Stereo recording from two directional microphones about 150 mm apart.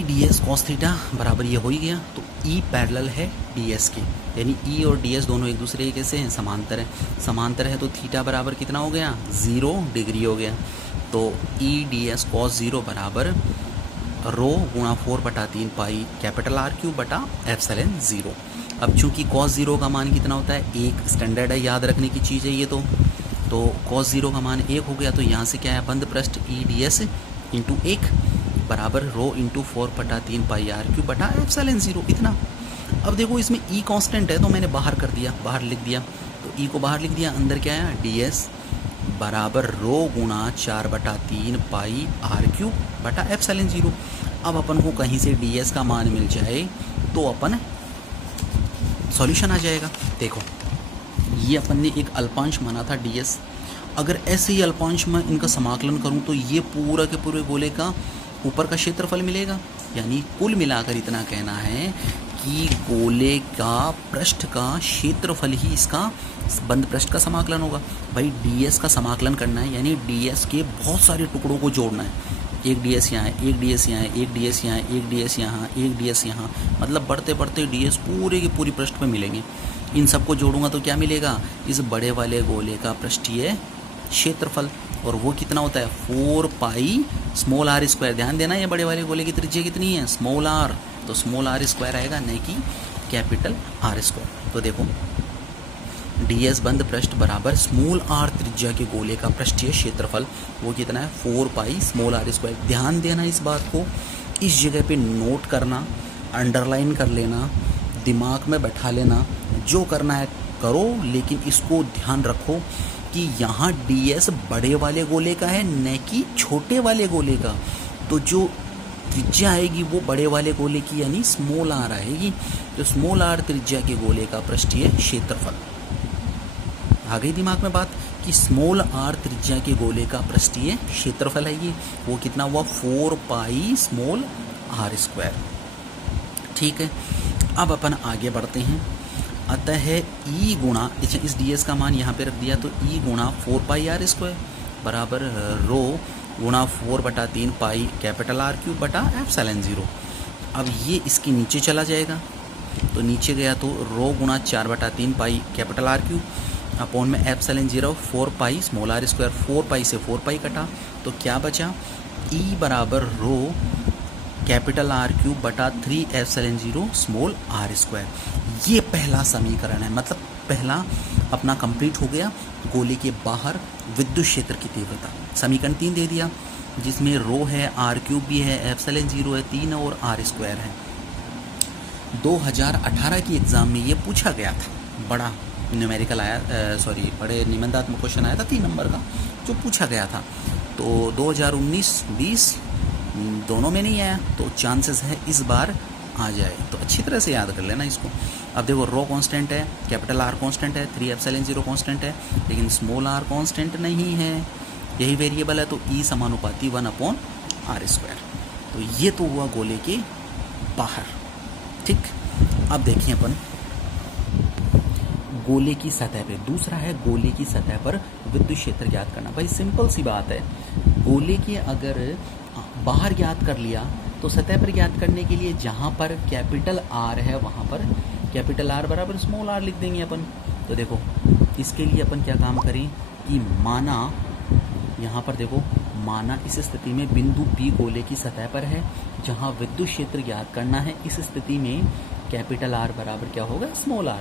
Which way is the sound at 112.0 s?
10° right (ahead or behind).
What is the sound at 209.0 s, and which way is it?
Speech, 10° right (ahead or behind).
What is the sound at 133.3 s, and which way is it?
Speech, 10° right (ahead or behind).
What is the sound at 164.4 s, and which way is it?
Speech, 10° right (ahead or behind).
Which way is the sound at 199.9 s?
15° right (ahead or behind).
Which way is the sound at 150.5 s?
5° right (ahead or behind).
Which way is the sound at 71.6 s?
10° right (ahead or behind).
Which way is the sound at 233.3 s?
15° left (ahead or behind).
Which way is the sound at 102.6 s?
15° right (ahead or behind).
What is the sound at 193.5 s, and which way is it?
Speech, 20° right (ahead or behind).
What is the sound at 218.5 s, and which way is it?
Speech, 15° left (ahead or behind).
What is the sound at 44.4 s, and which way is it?
Speech, 5° right (ahead or behind).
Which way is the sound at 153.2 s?
5° right (ahead or behind).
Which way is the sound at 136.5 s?
10° right (ahead or behind).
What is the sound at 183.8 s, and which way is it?
Speech, 15° right (ahead or behind).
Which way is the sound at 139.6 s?
5° right (ahead or behind).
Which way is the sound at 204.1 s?
15° right (ahead or behind).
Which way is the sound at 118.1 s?
5° right (ahead or behind).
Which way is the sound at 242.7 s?
50° left (ahead or behind).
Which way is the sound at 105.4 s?
Centre (ahead or behind).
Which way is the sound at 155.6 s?
10° right (ahead or behind).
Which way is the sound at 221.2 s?
10° left (ahead or behind).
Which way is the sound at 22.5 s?
10° right (ahead or behind).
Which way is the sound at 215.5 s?
10° left (ahead or behind).